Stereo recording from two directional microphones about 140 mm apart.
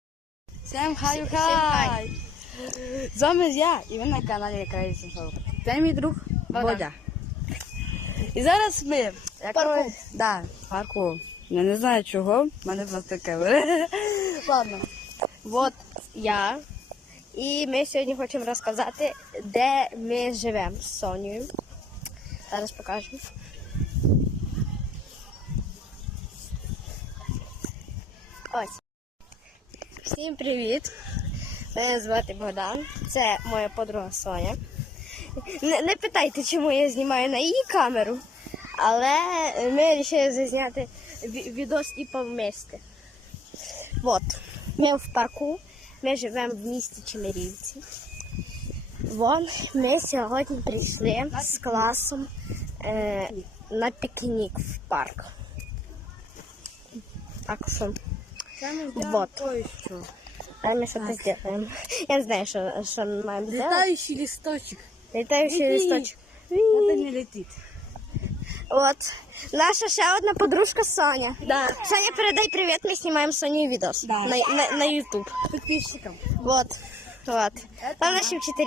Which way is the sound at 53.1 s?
Centre (ahead or behind).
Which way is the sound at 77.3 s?
Centre (ahead or behind).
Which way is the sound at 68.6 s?
20° right (ahead or behind).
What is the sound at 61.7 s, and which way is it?
Speech, centre (ahead or behind).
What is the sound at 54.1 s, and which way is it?
A woman's voice, 15° right (ahead or behind).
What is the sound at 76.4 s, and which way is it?
Speech, 25° right (ahead or behind).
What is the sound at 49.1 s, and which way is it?
Speech, 30° right (ahead or behind).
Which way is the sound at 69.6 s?
5° right (ahead or behind).